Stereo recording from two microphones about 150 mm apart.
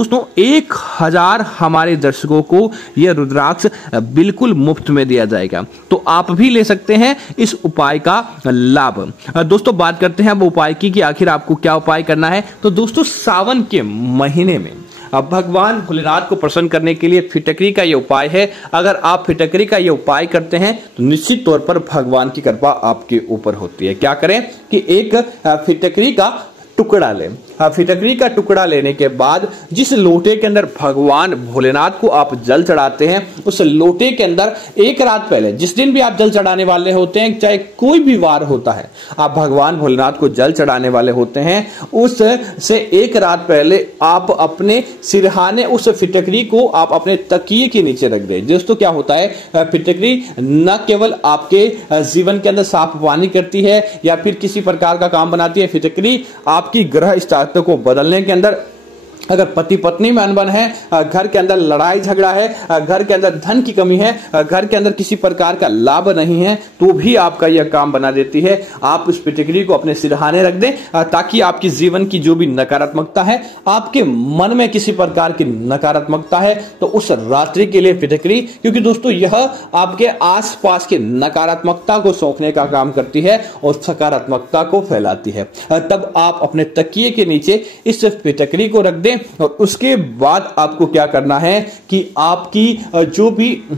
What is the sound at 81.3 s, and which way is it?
A man's voice, 30° right (ahead or behind).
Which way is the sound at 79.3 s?
65° right (ahead or behind).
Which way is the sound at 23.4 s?
10° right (ahead or behind).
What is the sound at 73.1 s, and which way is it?
A man's voice, 35° right (ahead or behind).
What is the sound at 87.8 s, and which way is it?
A man's voice, 35° right (ahead or behind).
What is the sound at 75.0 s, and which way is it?
A man's voice, 25° right (ahead or behind).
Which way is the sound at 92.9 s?
35° right (ahead or behind).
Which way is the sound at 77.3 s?
65° right (ahead or behind).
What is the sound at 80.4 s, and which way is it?
Speech, 40° right (ahead or behind).